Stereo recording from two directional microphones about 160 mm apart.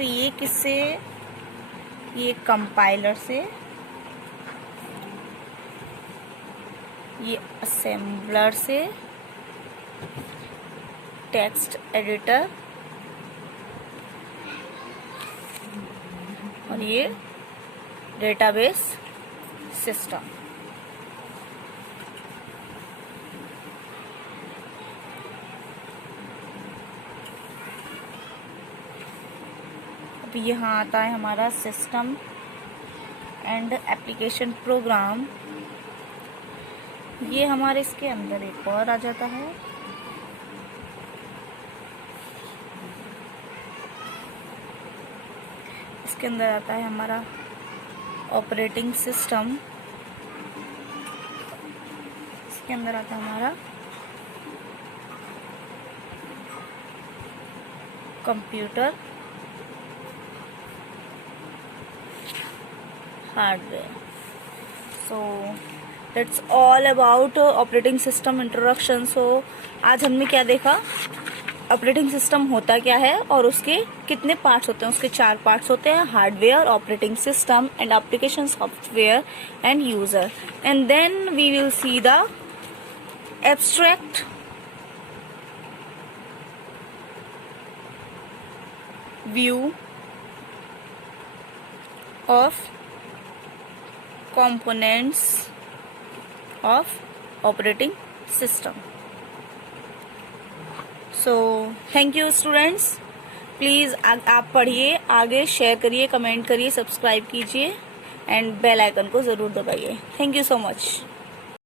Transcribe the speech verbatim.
तो ये किससे, ये कंपाइलर से, ये असेंबलर से, टेक्स्ट एडिटर और ये डेटाबेस सिस्टम। अब यहाँ आता है हमारा सिस्टम एंड एप्लीकेशन प्रोग्राम। ये हमारे इसके अंदर एक और आ जाता है, इसके अंदर आता है हमारा ऑपरेटिंग सिस्टम, इसके अंदर आता है हमारा computer hardware. So that's all about operating system introduction. सो आज हमने क्या देखा, ऑपरेटिंग सिस्टम होता क्या है और उसके कितने पार्ट्स होते हैं। उसके चार पार्ट्स होते हैं, hardware, operating system and application software and user. And then we will see the abstract view of components of operating system. So thank you students, please आप पढ़िए, आगे शेयर करिए, कमेंट करिए, सब्सक्राइब कीजिए एंड बेल आइकन को जरूर दबाइए। Thank you so much.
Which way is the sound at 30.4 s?
70° right (ahead or behind).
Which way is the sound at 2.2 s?
85° right.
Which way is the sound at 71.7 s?
60° right (ahead or behind).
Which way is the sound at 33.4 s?
90° right.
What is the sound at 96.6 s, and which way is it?
Speech, 80° right.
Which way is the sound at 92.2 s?
70° right (ahead or behind).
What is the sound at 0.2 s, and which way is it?
Speech, 90° right.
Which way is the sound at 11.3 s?
65° right (ahead or behind).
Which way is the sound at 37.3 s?
70° right (ahead or behind).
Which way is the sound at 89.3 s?
75° right (ahead or behind).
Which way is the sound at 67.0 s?
50° right (ahead or behind).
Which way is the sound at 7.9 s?
80° right.